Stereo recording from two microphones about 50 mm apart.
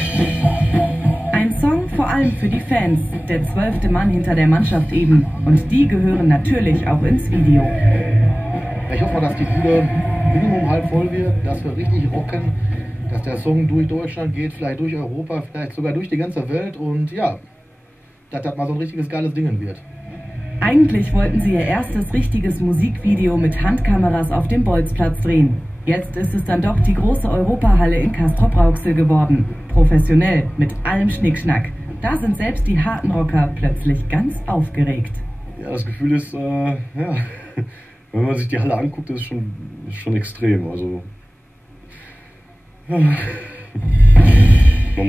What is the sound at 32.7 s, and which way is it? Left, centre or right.
A woman's voice, left.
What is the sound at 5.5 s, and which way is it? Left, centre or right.
A man's voice, right.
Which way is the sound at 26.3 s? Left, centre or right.
Left.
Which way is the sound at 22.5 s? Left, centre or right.
Right.